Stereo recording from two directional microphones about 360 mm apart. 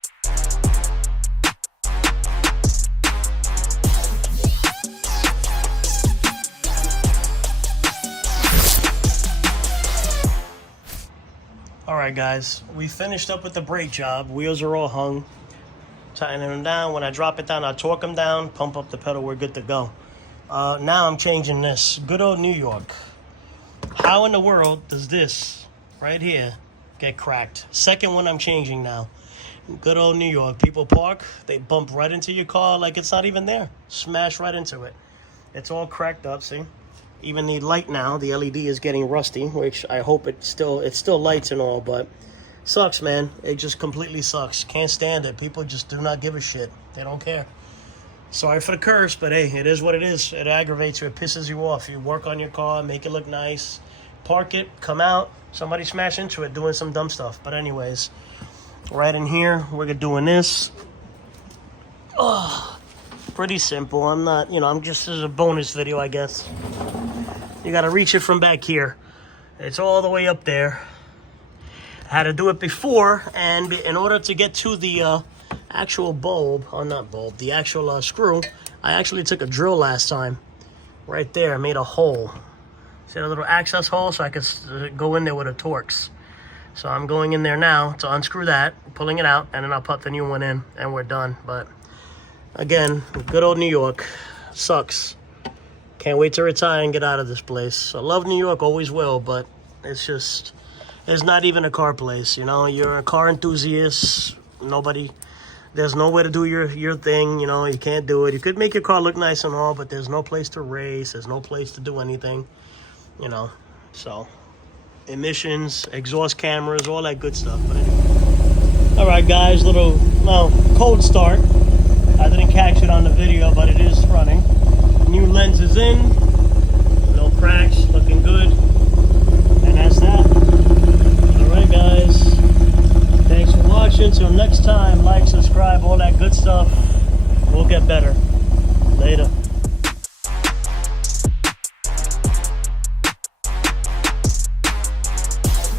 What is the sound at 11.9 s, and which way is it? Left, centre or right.
Speech, centre.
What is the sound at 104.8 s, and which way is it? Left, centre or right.
Speech, centre.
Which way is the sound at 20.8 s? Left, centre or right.
Centre.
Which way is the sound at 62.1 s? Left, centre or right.
Centre.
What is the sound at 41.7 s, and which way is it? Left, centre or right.
Speech, right.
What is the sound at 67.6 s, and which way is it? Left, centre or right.
Speech, centre.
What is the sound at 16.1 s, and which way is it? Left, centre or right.
A man's voice, centre.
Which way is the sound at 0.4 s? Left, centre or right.
Centre.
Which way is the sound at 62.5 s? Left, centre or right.
Centre.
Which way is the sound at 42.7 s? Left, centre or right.
Centre.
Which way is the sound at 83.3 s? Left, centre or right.
Centre.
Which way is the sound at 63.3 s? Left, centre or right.
Centre.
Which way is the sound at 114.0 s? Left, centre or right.
Centre.